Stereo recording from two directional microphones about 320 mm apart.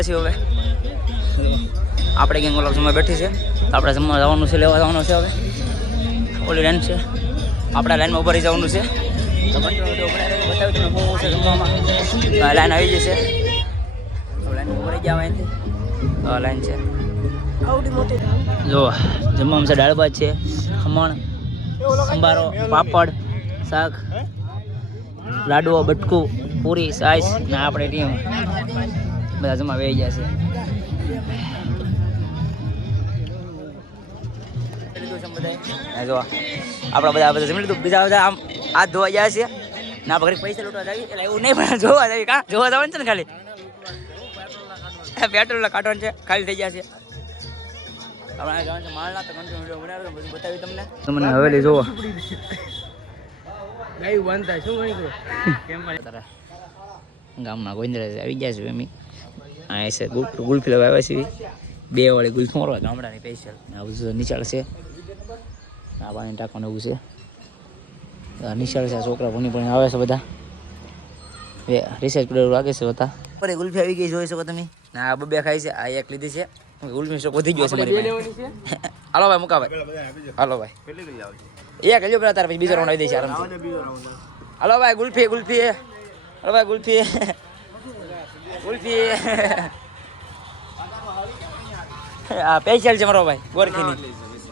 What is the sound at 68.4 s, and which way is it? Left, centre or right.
Speech, centre.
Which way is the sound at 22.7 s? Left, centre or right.
Centre.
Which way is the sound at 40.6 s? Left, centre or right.
Centre.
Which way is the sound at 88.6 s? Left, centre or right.
Centre.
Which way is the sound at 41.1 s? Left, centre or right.
Right.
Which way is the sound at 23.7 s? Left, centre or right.
Centre.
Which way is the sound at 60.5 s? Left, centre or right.
Centre.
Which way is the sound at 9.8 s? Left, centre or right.
Right.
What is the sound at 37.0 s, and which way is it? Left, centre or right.
Speech, centre.